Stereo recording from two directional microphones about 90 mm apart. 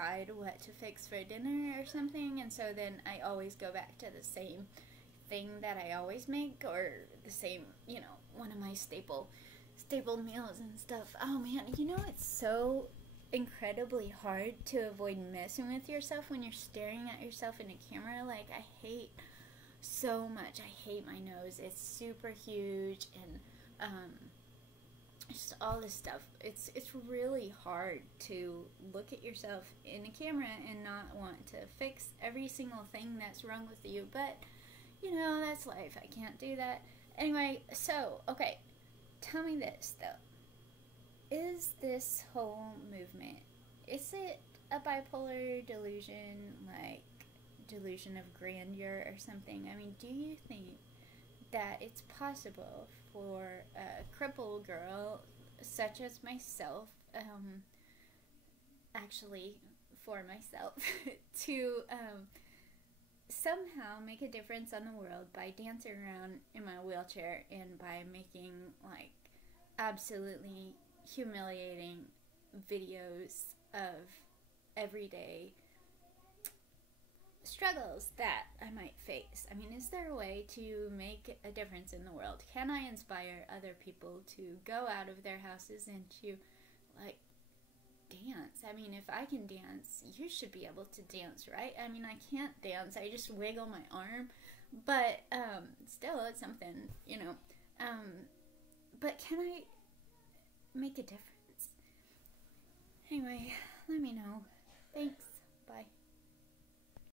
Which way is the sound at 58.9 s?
30° right (ahead or behind).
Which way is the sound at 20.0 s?
30° right (ahead or behind).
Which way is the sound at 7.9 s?
30° right (ahead or behind).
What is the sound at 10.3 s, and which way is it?
A woman's voice, 35° right (ahead or behind).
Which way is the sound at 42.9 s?
30° right (ahead or behind).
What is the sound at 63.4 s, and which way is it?
A woman's voice, 30° right (ahead or behind).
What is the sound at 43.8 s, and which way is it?
A woman's voice, 35° right (ahead or behind).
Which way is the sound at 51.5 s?
30° right (ahead or behind).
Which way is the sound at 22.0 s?
30° right (ahead or behind).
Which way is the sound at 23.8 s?
20° right (ahead or behind).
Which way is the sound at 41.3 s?
35° right (ahead or behind).